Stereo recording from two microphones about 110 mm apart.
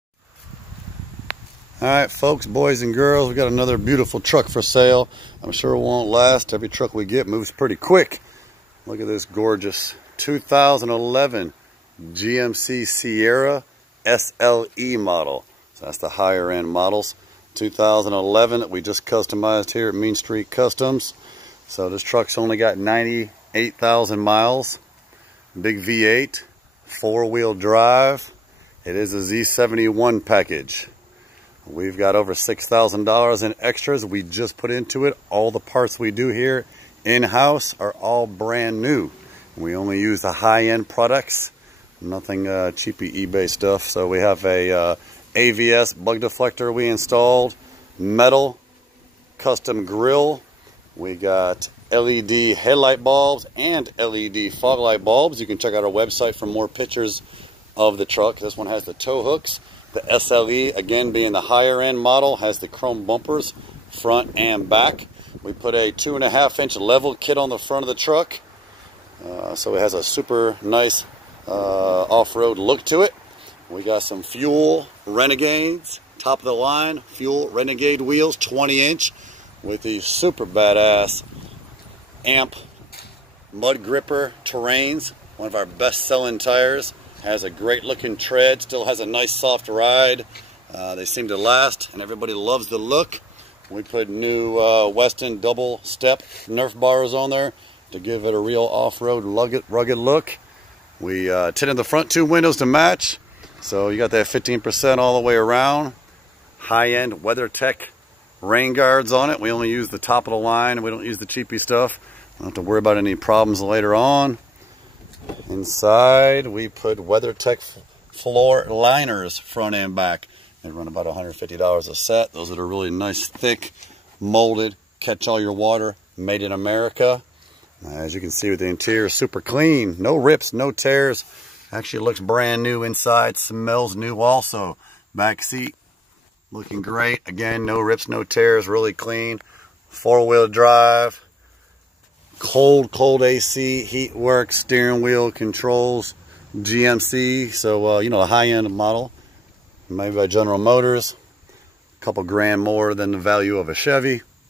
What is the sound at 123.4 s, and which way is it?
Speech, 85° right.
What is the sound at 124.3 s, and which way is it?
Speech, 65° right (ahead or behind).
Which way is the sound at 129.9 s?
30° right (ahead or behind).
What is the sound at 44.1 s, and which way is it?
Speech, 30° right (ahead or behind).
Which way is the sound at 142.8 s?
30° right (ahead or behind).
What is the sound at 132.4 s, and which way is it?
Speech, 10° left (ahead or behind).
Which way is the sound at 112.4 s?
Centre (ahead or behind).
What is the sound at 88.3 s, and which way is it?
Speech, 50° right (ahead or behind).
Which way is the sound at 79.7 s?
75° right (ahead or behind).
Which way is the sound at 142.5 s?
55° right (ahead or behind).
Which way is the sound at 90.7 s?
90° right.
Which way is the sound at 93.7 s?
50° right (ahead or behind).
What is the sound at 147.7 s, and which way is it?
Speech, 45° right (ahead or behind).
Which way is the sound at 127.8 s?
30° right (ahead or behind).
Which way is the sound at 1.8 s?
20° right (ahead or behind).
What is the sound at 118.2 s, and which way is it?
Speech, 55° right (ahead or behind).